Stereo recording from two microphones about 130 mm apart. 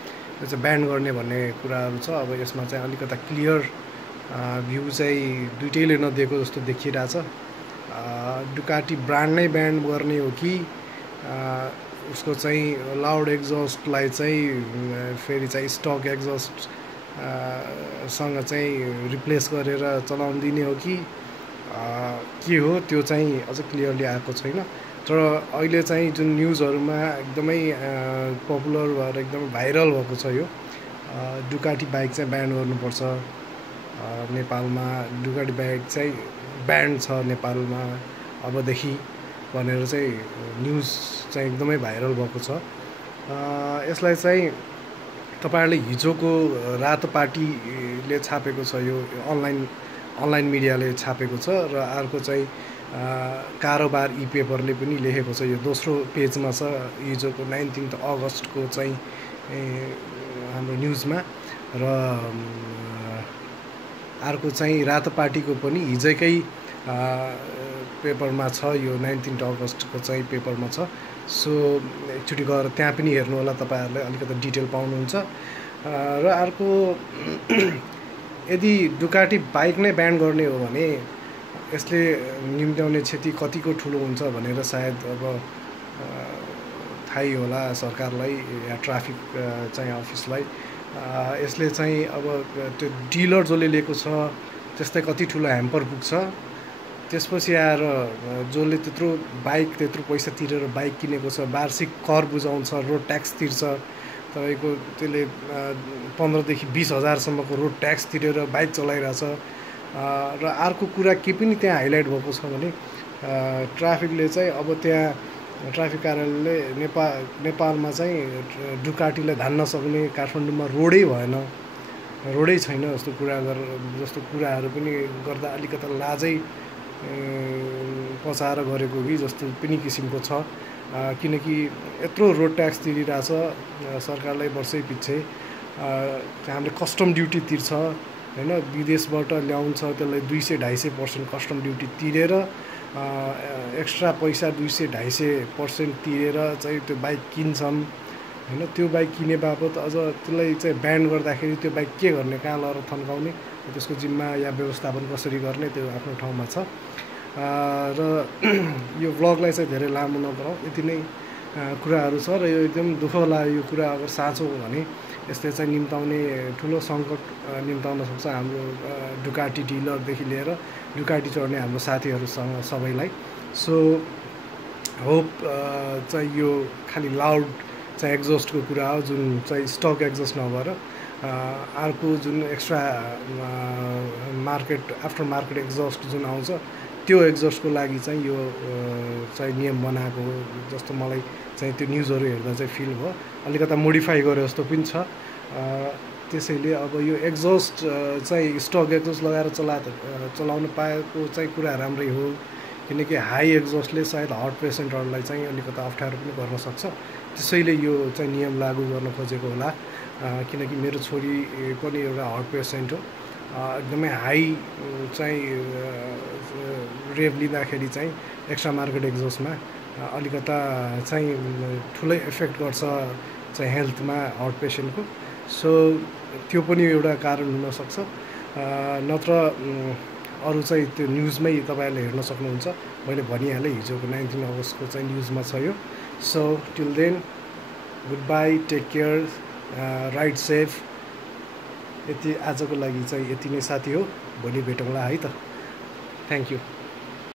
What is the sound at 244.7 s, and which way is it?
Speech, 15° left (ahead or behind).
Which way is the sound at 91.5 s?
10° left (ahead or behind).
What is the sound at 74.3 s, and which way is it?
Speech, 15° left (ahead or behind).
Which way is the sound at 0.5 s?
15° left (ahead or behind).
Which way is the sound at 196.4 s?
20° left (ahead or behind).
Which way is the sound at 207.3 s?
10° left (ahead or behind).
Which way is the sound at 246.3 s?
15° left (ahead or behind).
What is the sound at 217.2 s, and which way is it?
Speech, 15° left (ahead or behind).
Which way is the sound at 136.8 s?
15° left (ahead or behind).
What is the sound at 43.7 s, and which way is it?
Speech, 20° left (ahead or behind).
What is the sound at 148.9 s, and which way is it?
Speech, 15° left (ahead or behind).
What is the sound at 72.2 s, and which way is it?
Speech, 15° left (ahead or behind).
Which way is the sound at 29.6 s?
10° left (ahead or behind).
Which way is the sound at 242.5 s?
5° left (ahead or behind).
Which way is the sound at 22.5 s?
10° left (ahead or behind).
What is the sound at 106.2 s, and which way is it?
Speech, 15° left (ahead or behind).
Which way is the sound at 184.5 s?
15° left (ahead or behind).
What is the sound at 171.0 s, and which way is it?
Speech, 15° left (ahead or behind).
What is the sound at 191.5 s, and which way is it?
Speech, 15° left (ahead or behind).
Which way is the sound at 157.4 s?
15° left (ahead or behind).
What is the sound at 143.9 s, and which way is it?
Speech, 15° left (ahead or behind).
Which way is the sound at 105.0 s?
15° left (ahead or behind).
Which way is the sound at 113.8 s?
25° left (ahead or behind).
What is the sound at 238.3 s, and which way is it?
Speech, 10° left (ahead or behind).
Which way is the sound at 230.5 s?
15° left (ahead or behind).